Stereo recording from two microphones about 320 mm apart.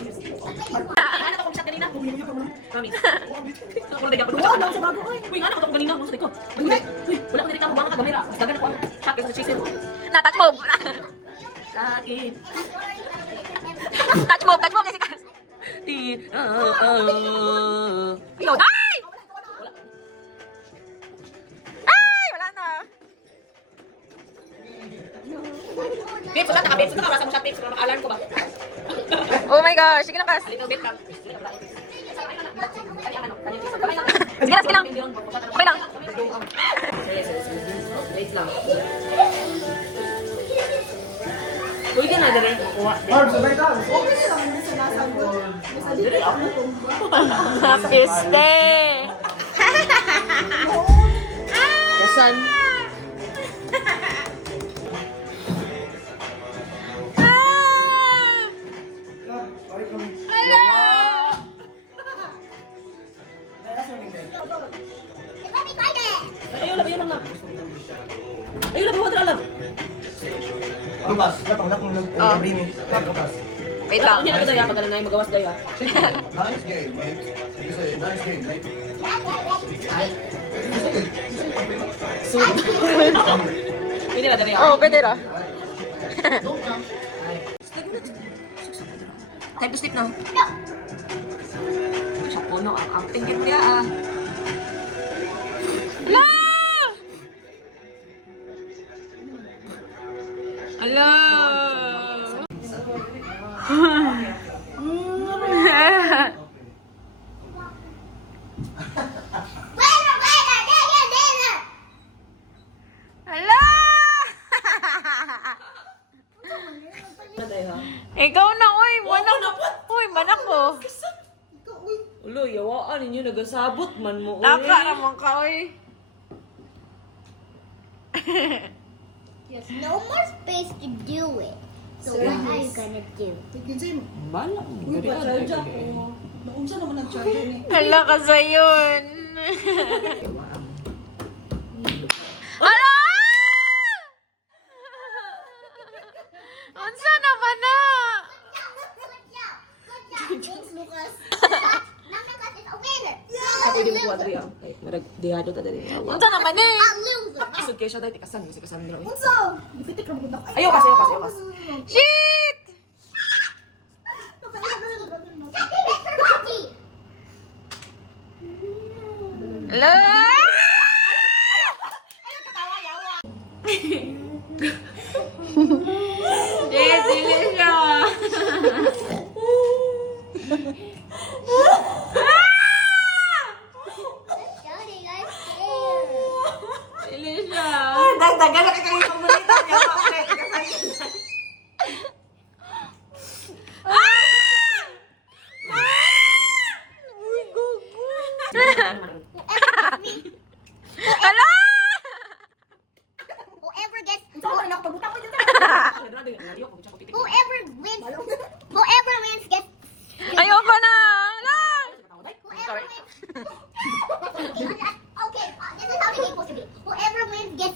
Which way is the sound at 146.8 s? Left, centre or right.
Centre.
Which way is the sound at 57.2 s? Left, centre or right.
Centre.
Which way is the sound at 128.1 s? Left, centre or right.
Left.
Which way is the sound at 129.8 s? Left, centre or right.
Centre.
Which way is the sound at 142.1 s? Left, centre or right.
Centre.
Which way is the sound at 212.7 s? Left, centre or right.
Centre.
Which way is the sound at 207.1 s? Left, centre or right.
Left.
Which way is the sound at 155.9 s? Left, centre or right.
Left.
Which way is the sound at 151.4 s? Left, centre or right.
Centre.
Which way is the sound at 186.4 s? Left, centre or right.
Centre.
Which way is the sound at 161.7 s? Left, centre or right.
Left.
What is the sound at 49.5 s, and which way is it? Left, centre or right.
Music, centre.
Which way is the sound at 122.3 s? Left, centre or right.
Centre.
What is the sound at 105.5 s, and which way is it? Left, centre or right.
Whimper, centre.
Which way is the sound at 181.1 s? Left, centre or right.
Centre.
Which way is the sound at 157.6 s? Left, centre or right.
Left.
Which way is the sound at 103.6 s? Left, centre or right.
Centre.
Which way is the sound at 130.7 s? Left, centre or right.
Centre.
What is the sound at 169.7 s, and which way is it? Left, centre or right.
Fire alarm, left.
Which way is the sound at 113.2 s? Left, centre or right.
Centre.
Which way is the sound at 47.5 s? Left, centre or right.
Left.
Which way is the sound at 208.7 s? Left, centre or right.
Left.